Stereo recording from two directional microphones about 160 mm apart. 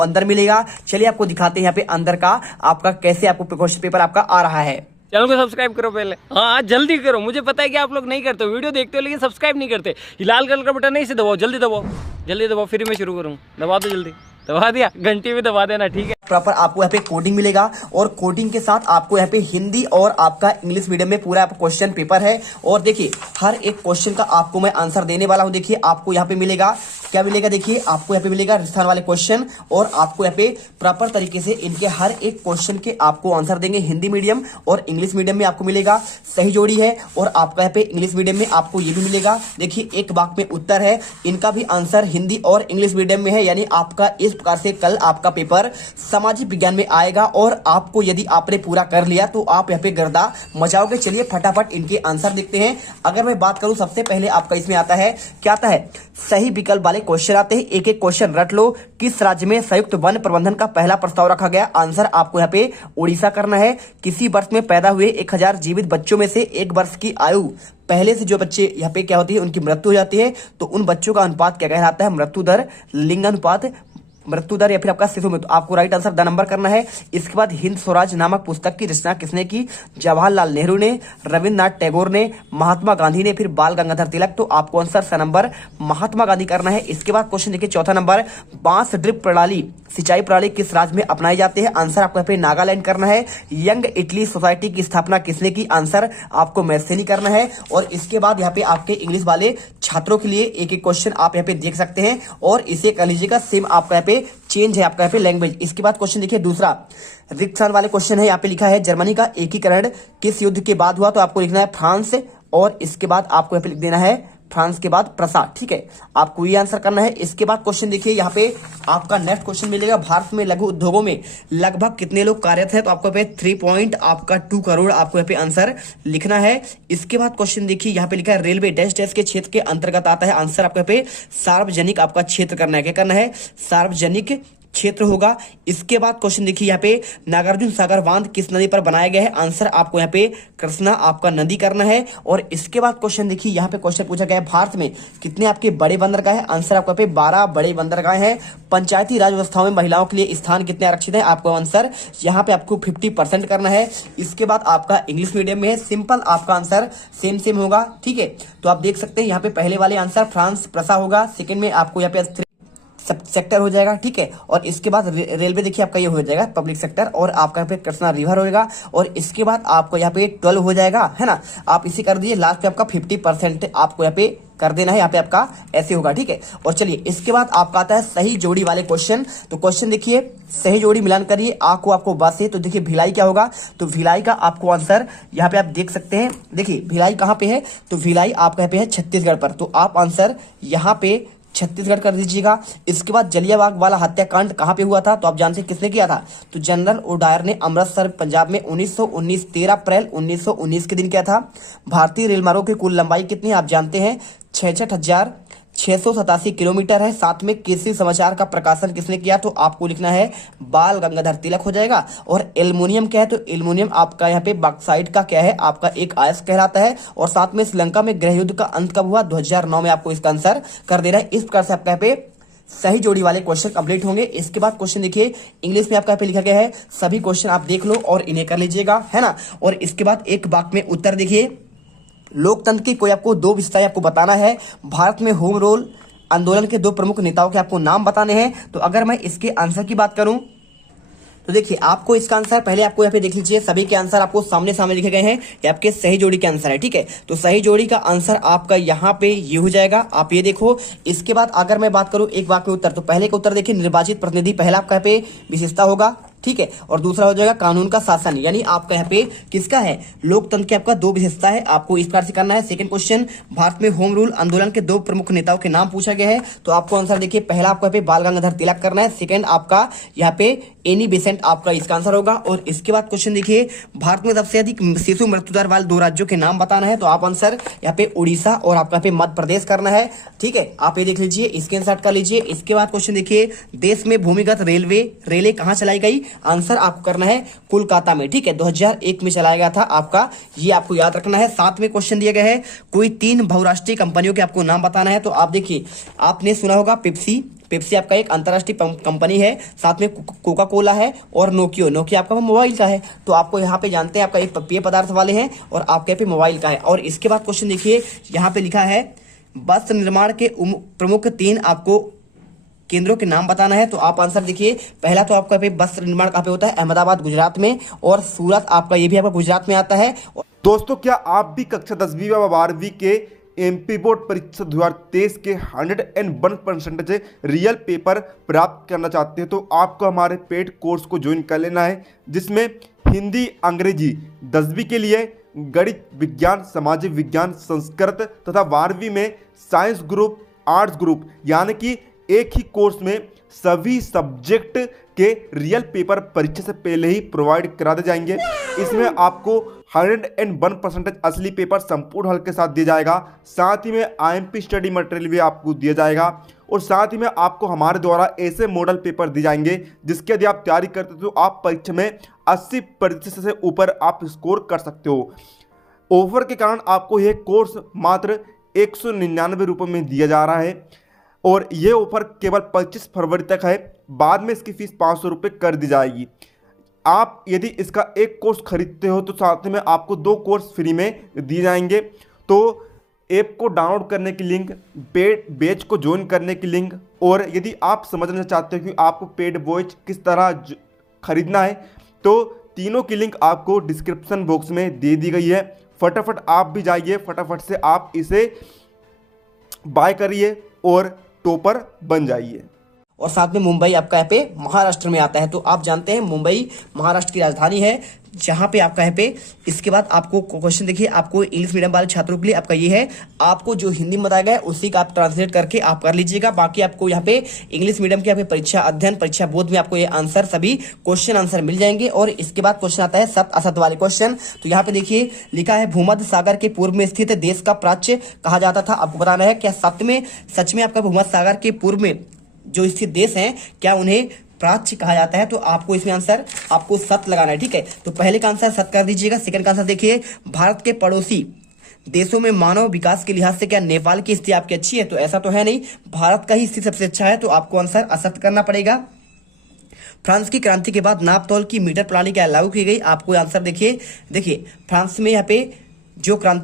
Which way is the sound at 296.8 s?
40° right (ahead or behind).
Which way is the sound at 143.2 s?
25° right (ahead or behind).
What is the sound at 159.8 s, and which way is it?
Speech, 30° right (ahead or behind).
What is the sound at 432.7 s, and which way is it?
Speech, 40° right (ahead or behind).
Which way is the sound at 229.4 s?
45° right (ahead or behind).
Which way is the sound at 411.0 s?
60° right (ahead or behind).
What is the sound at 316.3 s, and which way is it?
Speech, 35° right (ahead or behind).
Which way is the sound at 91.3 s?
15° right (ahead or behind).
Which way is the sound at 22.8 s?
30° right (ahead or behind).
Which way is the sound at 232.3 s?
20° right (ahead or behind).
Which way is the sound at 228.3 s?
30° right (ahead or behind).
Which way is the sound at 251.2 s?
25° right (ahead or behind).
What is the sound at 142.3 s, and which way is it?
Speech, 10° right (ahead or behind).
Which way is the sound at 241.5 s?
20° right (ahead or behind).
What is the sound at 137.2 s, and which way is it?
Speech, 45° right (ahead or behind).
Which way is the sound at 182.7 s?
20° right (ahead or behind).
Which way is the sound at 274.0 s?
75° right (ahead or behind).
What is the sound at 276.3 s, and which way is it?
Speech, 45° right (ahead or behind).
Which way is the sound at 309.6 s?
60° right (ahead or behind).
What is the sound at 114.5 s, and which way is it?
Speech, 15° right (ahead or behind).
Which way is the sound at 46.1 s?
30° right (ahead or behind).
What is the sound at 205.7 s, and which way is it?
Speech, 30° right (ahead or behind).